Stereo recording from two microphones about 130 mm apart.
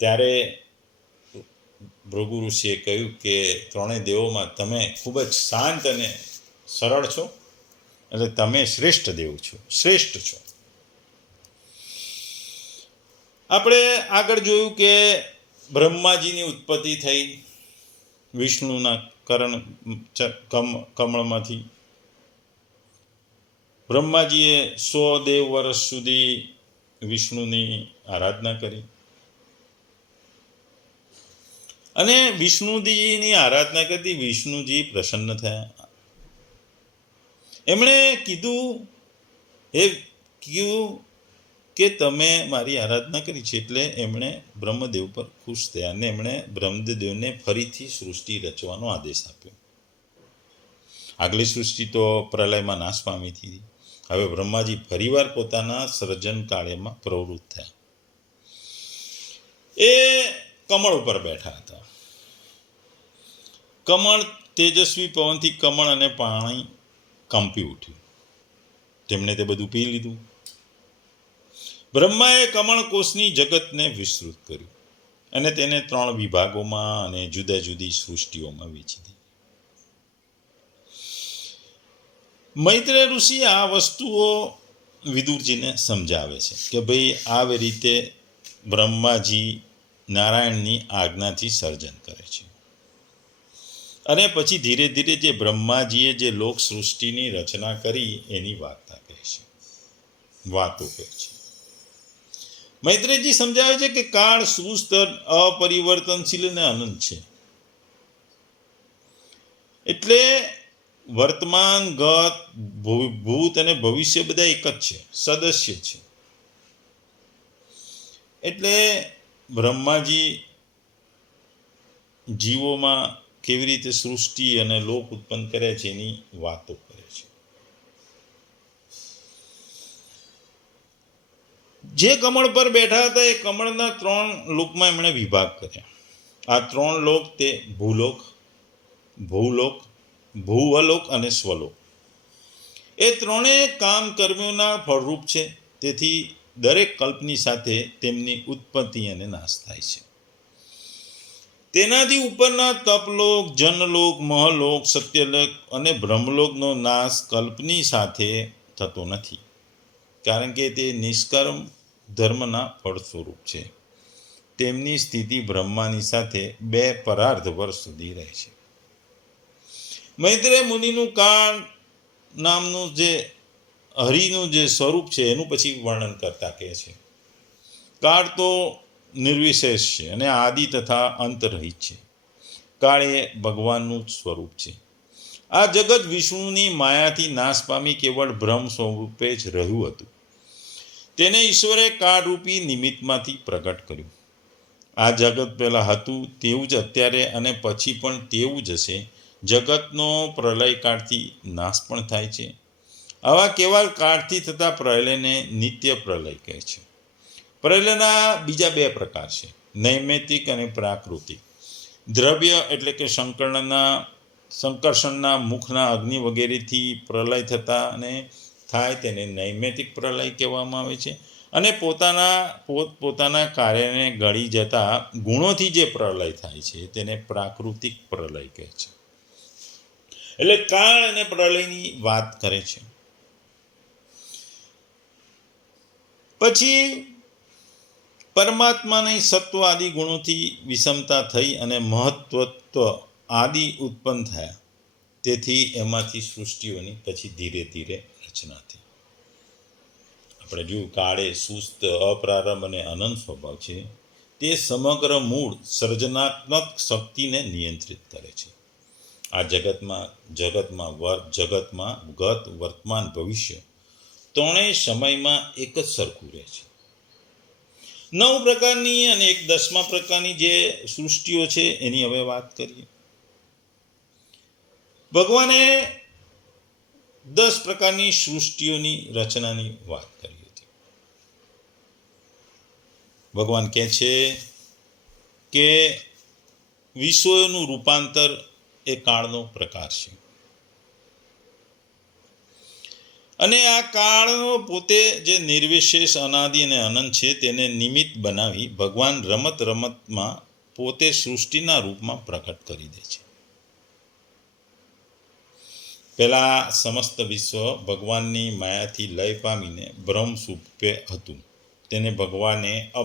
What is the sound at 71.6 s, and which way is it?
A man's voice, 40° left (ahead or behind).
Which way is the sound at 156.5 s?
35° left (ahead or behind).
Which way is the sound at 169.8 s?
40° left (ahead or behind).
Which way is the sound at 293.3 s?
35° left (ahead or behind).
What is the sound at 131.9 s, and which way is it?
A man's voice, 35° left (ahead or behind).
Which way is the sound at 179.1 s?
30° left (ahead or behind).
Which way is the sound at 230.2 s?
60° left (ahead or behind).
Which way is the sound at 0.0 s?
55° left (ahead or behind).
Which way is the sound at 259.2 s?
50° left (ahead or behind).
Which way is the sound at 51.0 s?
35° left (ahead or behind).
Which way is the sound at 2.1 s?
55° left (ahead or behind).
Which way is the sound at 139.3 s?
40° left (ahead or behind).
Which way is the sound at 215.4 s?
30° left (ahead or behind).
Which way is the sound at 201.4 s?
45° left (ahead or behind).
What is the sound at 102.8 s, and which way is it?
A man's voice, 45° left (ahead or behind).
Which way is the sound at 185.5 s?
35° left (ahead or behind).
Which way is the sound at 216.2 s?
40° left (ahead or behind).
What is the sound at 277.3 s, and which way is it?
Speech, 45° left (ahead or behind).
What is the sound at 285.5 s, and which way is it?
Speech, 40° left (ahead or behind).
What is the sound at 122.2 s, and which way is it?
Speech, 40° left (ahead or behind).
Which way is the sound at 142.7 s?
40° left (ahead or behind).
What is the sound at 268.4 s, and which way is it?
Speech, 60° left (ahead or behind).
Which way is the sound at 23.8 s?
40° left (ahead or behind).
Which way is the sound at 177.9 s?
30° left (ahead or behind).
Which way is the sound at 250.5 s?
55° left (ahead or behind).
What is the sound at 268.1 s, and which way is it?
Speech, 45° left (ahead or behind).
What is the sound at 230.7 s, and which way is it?
Speech, 55° left (ahead or behind).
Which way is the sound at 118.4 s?
45° left (ahead or behind).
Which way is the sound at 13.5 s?
45° left (ahead or behind).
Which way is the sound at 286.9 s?
50° left (ahead or behind).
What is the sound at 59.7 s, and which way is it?
A man's voice, 55° left (ahead or behind).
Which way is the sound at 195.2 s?
30° left (ahead or behind).